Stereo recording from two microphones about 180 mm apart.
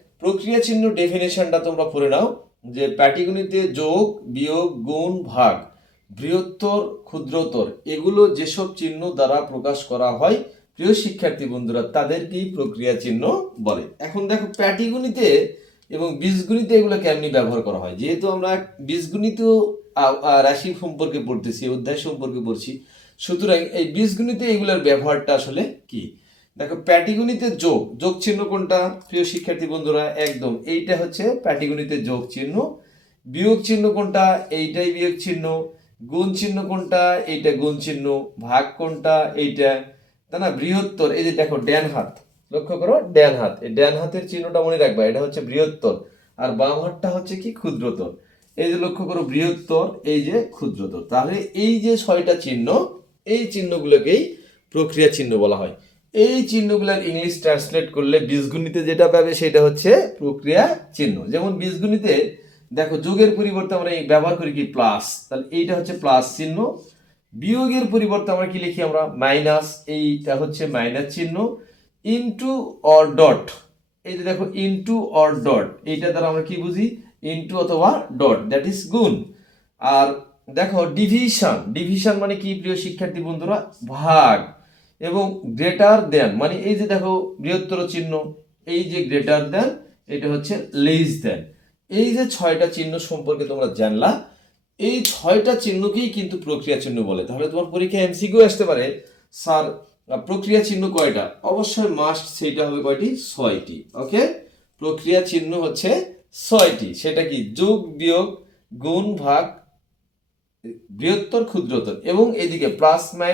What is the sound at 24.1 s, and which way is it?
Speech, 25° left (ahead or behind).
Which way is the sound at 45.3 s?
20° left (ahead or behind).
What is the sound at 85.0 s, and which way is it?
Speech, 15° left (ahead or behind).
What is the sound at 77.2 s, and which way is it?
Speech, 15° left (ahead or behind).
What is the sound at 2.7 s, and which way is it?
Speech, 30° left (ahead or behind).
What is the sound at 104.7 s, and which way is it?
A man's voice, 30° left (ahead or behind).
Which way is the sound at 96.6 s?
40° left (ahead or behind).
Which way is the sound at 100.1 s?
25° left (ahead or behind).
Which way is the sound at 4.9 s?
25° left (ahead or behind).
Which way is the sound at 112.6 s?
15° left (ahead or behind).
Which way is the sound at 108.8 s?
25° left (ahead or behind).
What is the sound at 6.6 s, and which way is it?
Speech, 20° left (ahead or behind).